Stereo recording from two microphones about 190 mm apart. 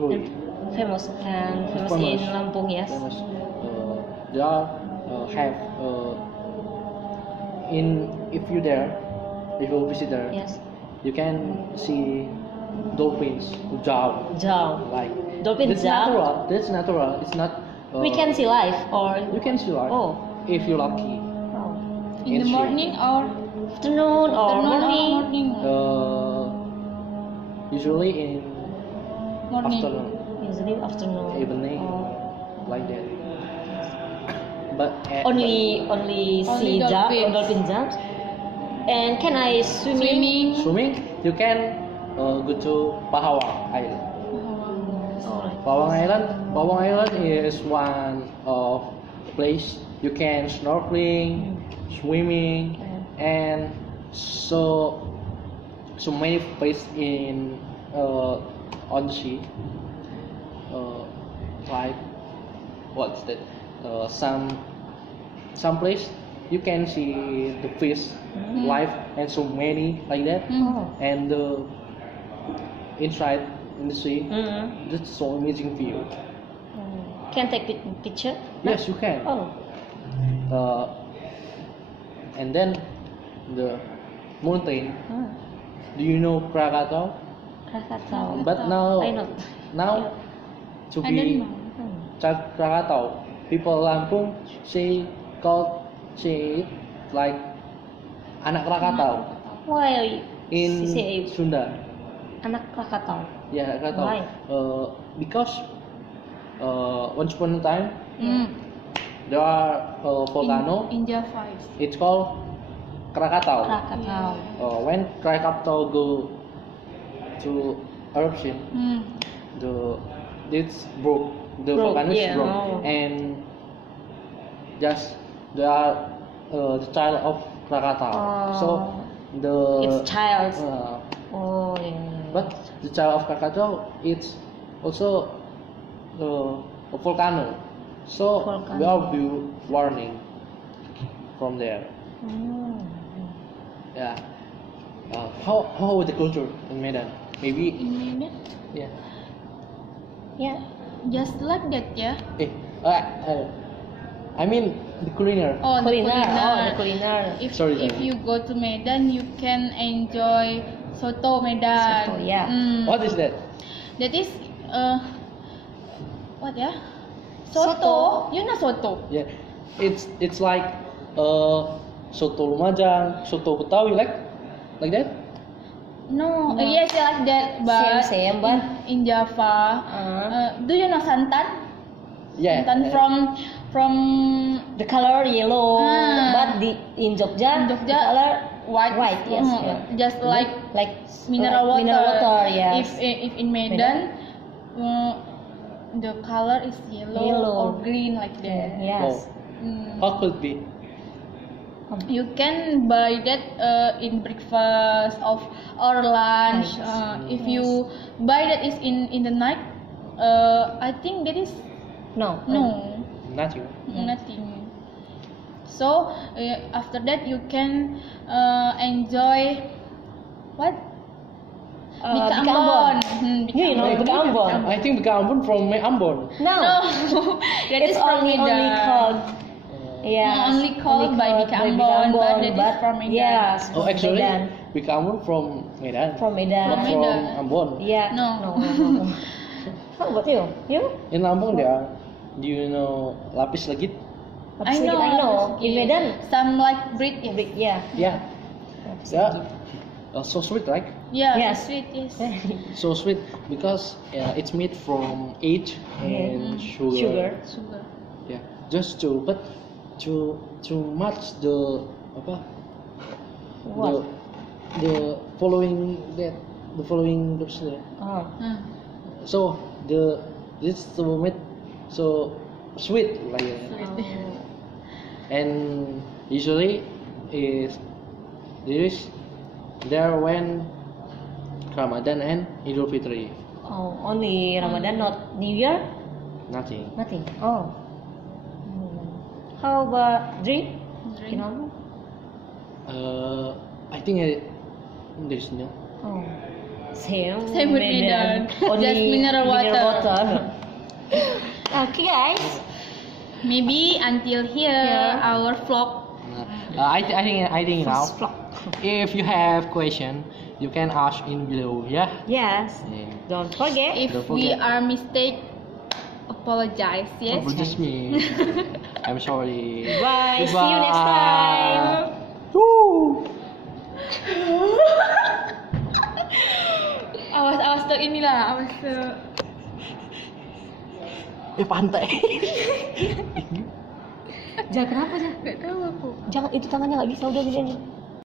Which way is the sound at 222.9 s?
25° left (ahead or behind).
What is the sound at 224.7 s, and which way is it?
A woman's voice, 5° left (ahead or behind).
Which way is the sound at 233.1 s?
15° right (ahead or behind).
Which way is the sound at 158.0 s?
25° left (ahead or behind).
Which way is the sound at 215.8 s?
25° left (ahead or behind).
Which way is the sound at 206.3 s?
Centre (ahead or behind).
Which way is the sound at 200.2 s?
Centre (ahead or behind).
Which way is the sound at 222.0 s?
10° right (ahead or behind).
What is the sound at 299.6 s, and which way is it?
Speech, 10° right (ahead or behind).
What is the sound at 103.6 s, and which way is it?
Speech, 10° left (ahead or behind).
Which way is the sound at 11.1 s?
10° left (ahead or behind).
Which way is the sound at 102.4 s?
Centre (ahead or behind).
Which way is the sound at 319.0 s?
5° left (ahead or behind).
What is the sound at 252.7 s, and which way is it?
Speech, centre (ahead or behind).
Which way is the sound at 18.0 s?
Centre (ahead or behind).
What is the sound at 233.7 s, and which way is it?
A man's voice, 5° left (ahead or behind).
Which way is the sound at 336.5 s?
15° right (ahead or behind).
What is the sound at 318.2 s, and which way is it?
Speech, 30° left (ahead or behind).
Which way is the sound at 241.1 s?
5° left (ahead or behind).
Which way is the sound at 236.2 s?
15° right (ahead or behind).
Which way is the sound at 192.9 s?
30° left (ahead or behind).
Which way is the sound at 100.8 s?
5° right (ahead or behind).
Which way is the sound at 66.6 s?
10° left (ahead or behind).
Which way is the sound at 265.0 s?
5° left (ahead or behind).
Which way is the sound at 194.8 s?
25° left (ahead or behind).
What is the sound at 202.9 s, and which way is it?
Mantra, 25° left (ahead or behind).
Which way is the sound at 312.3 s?
15° right (ahead or behind).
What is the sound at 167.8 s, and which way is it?
A woman's voice, 25° left (ahead or behind).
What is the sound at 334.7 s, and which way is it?
A woman's voice, 20° right (ahead or behind).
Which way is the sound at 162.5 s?
25° left (ahead or behind).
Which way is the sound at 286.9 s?
15° right (ahead or behind).